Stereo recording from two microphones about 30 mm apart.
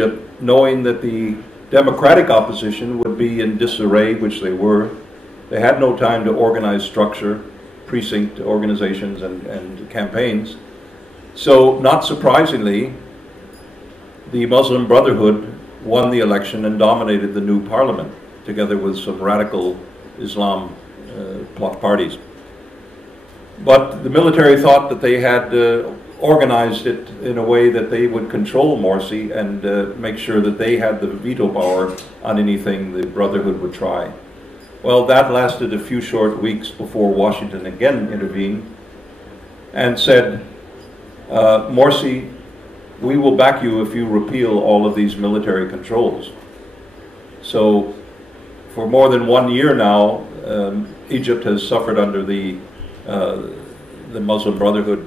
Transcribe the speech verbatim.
knowing that the Democratic opposition would be in disarray, which they were. They had no time to organize structure, precinct organizations and, and campaigns. So, not surprisingly, the Muslim Brotherhood won the election and dominated the new parliament, together with some radical Islam uh, parties. But the military thought that they had uh, organized it in a way that they would control Morsi and uh, make sure that they had the veto power on anything the Brotherhood would try. Well, that lasted a few short weeks before Washington again intervened and said, uh, Morsi, we will back you if you repeal all of these military controls. So for more than one year now, um, Egypt has suffered under the, uh, the Muslim Brotherhood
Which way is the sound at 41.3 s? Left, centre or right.
Centre.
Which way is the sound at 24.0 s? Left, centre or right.
Centre.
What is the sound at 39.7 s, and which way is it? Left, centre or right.
Speech, centre.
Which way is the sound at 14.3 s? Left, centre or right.
Centre.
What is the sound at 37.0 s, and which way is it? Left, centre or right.
Speech, centre.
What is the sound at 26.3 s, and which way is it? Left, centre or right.
Speech, centre.